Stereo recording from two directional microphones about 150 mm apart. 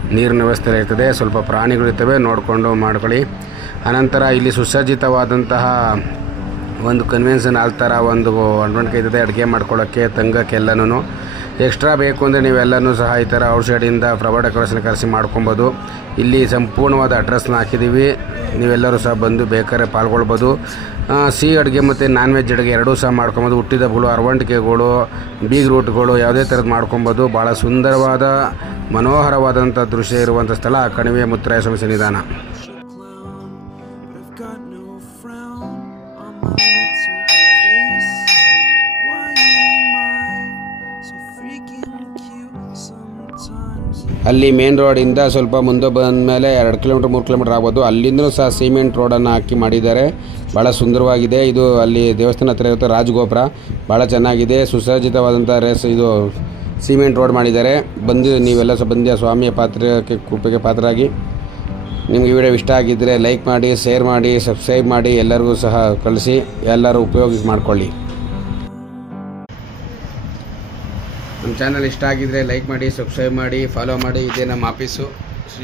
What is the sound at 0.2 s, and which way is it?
Speech, 25° right (ahead or behind).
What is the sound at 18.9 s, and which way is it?
A man's voice, 25° right (ahead or behind).